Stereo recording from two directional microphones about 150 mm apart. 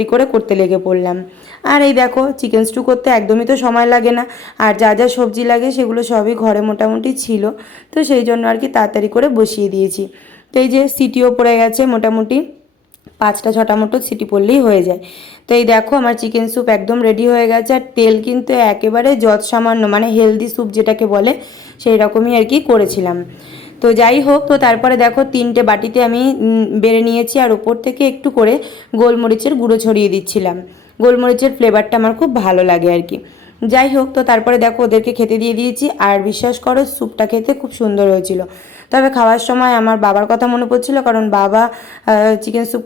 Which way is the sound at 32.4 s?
40° left (ahead or behind).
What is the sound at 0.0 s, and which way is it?
Speech, 35° left (ahead or behind).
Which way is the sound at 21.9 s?
30° left (ahead or behind).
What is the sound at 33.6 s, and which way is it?
Speech, 30° left (ahead or behind).